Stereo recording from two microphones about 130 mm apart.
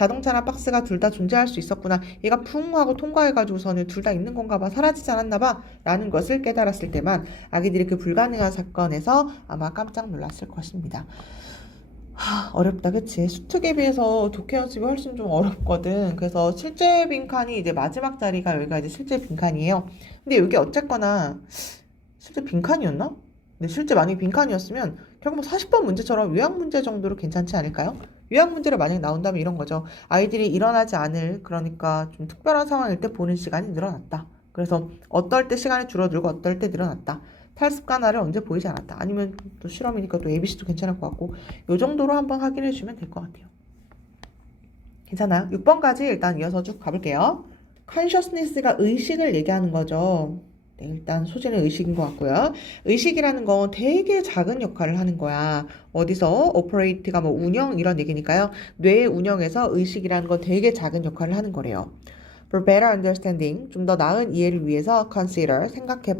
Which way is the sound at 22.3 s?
25° left (ahead or behind).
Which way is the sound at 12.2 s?
30° left (ahead or behind).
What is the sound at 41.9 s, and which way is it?
A woman's voice, 20° left (ahead or behind).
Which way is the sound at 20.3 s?
30° left (ahead or behind).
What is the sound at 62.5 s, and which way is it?
A woman's voice, 40° left (ahead or behind).